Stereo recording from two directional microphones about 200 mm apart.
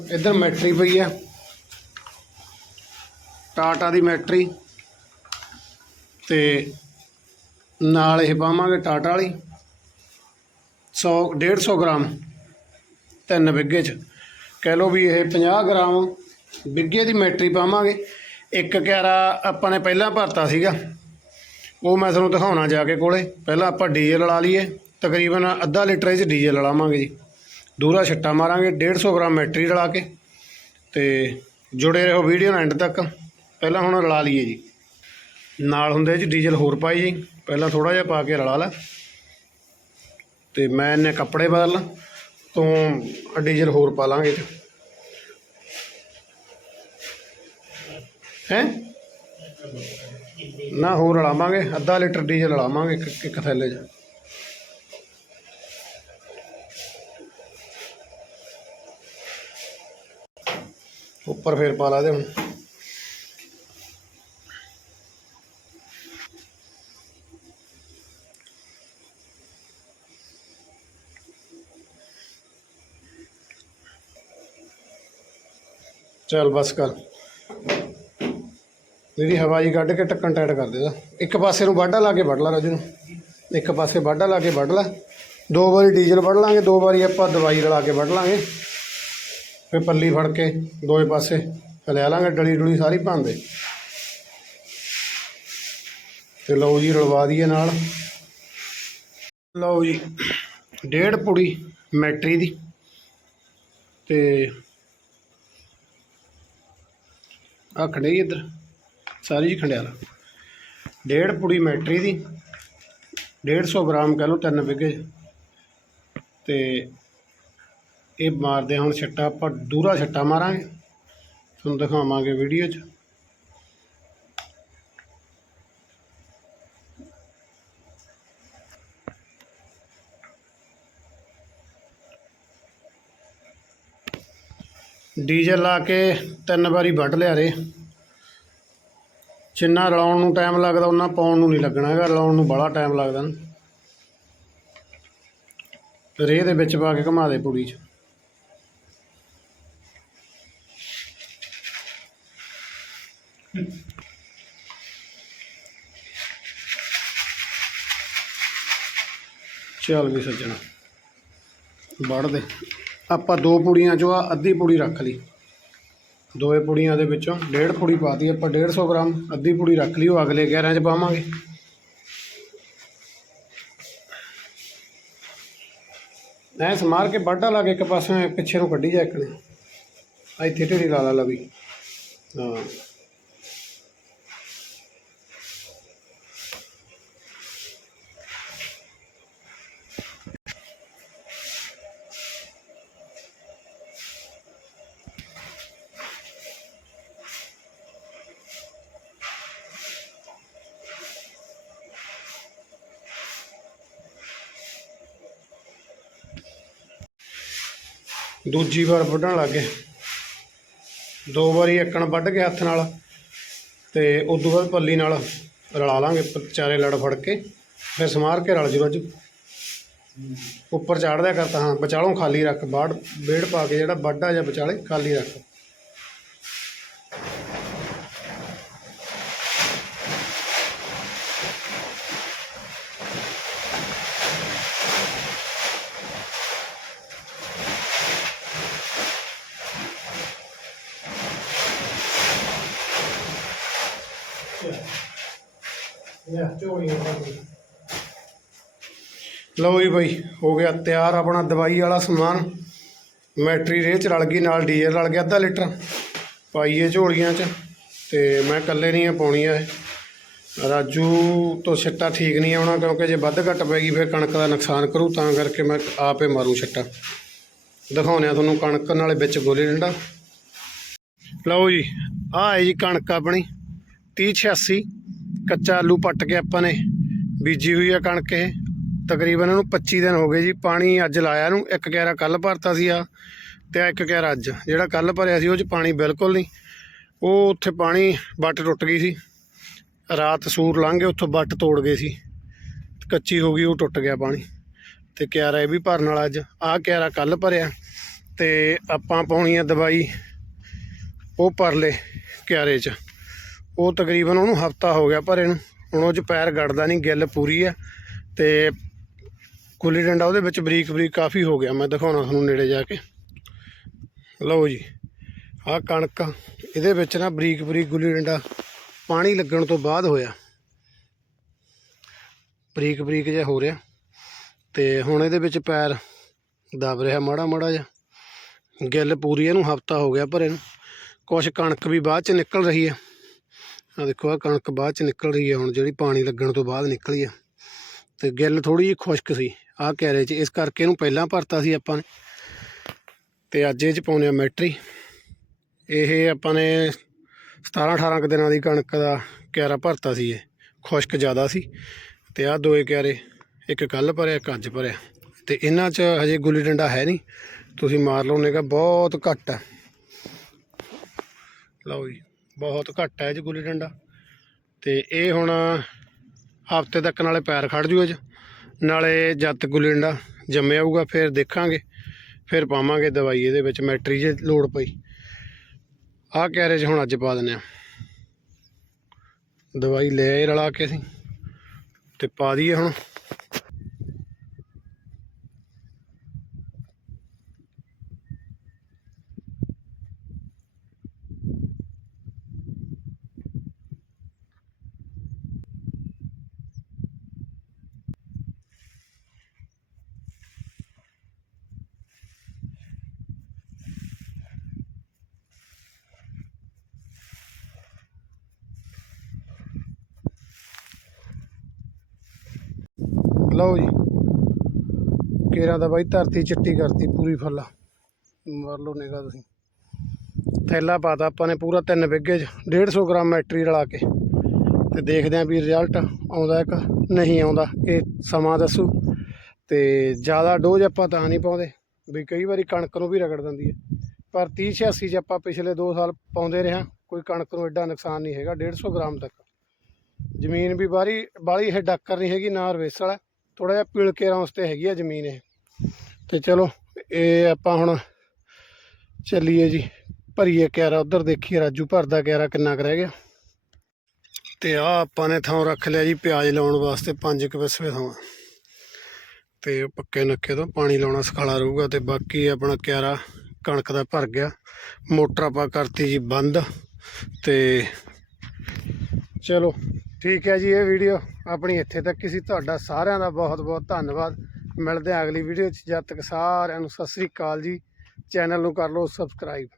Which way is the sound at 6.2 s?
5° left (ahead or behind).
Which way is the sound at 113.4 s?
Centre (ahead or behind).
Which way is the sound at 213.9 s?
5° left (ahead or behind).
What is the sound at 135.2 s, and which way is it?
Speech, centre (ahead or behind).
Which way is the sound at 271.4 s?
Centre (ahead or behind).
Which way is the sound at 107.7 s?
5° right (ahead or behind).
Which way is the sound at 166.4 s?
5° left (ahead or behind).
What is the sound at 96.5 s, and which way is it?
Speech, 5° left (ahead or behind).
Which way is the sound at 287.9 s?
Centre (ahead or behind).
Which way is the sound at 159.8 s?
5° left (ahead or behind).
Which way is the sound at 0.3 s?
30° left (ahead or behind).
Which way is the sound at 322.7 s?
5° left (ahead or behind).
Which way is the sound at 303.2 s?
15° left (ahead or behind).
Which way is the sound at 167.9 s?
20° left (ahead or behind).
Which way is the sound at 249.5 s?
Centre (ahead or behind).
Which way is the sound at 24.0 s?
5° left (ahead or behind).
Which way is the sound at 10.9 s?
Centre (ahead or behind).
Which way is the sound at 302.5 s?
Centre (ahead or behind).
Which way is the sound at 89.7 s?
5° left (ahead or behind).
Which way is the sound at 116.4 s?
5° left (ahead or behind).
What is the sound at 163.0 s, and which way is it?
A man's voice, 15° left (ahead or behind).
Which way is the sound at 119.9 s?
5° left (ahead or behind).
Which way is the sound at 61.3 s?
Centre (ahead or behind).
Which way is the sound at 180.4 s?
10° left (ahead or behind).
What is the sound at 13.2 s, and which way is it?
A man's voice, 10° left (ahead or behind).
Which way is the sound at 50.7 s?
10° left (ahead or behind).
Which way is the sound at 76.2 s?
Centre (ahead or behind).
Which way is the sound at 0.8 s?
10° left (ahead or behind).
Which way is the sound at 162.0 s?
Centre (ahead or behind).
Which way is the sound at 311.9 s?
Centre (ahead or behind).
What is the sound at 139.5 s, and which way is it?
Speech, 10° left (ahead or behind).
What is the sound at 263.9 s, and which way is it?
A man's voice, 5° left (ahead or behind).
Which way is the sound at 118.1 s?
5° left (ahead or behind).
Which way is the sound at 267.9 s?
Centre (ahead or behind).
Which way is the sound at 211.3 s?
Centre (ahead or behind).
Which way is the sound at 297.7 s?
10° left (ahead or behind).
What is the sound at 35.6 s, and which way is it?
A man's voice, 5° left (ahead or behind).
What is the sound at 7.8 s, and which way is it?
A man's voice, 5° left (ahead or behind).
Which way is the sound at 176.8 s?
10° left (ahead or behind).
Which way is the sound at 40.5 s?
10° left (ahead or behind).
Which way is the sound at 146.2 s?
5° left (ahead or behind).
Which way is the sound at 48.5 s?
5° left (ahead or behind).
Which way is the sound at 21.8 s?
5° left (ahead or behind).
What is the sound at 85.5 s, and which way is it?
A man's voice, 15° left (ahead or behind).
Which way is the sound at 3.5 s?
Centre (ahead or behind).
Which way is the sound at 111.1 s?
Centre (ahead or behind).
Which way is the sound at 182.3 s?
10° left (ahead or behind).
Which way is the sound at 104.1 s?
25° right (ahead or behind).